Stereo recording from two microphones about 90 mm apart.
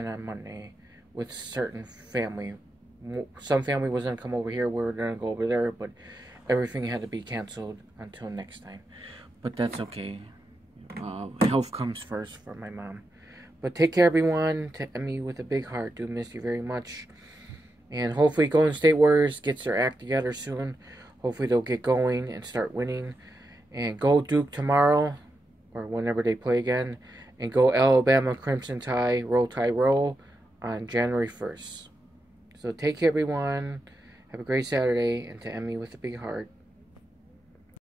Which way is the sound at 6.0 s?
45° right (ahead or behind).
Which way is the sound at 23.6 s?
50° right (ahead or behind).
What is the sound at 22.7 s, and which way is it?
Speech, 35° right (ahead or behind).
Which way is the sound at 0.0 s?
30° right (ahead or behind).